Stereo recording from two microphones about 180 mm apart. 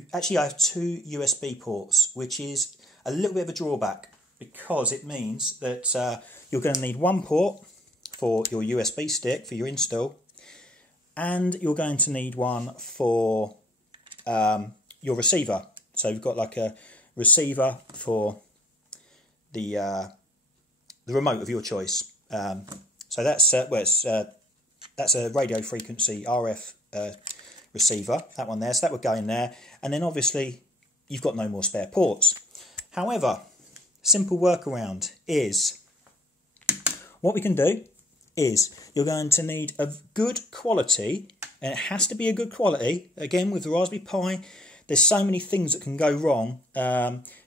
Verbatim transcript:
Actually, I have two U S B ports, which is a little bit of a drawback because it means that uh, you're going to need one port for your U S B stick for your install, and you're going to need one for um, your receiver. So you've got like a receiver for the uh, the remote of your choice. Um, so that's uh, well, it's, uh, that's a radio frequency R F uh, receiver, that one there. So that would go in there, and then obviously you've got no more spare ports. However, simple workaround is what we can do is you're going to need a good quality, and it has to be a good quality. Again, with the Raspberry Pi, there's so many things that can go wrong. Um,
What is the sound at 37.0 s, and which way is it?
Speech, 15° left (ahead or behind).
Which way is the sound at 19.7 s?
Centre (ahead or behind).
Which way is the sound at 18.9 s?
5° left (ahead or behind).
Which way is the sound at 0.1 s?
Centre (ahead or behind).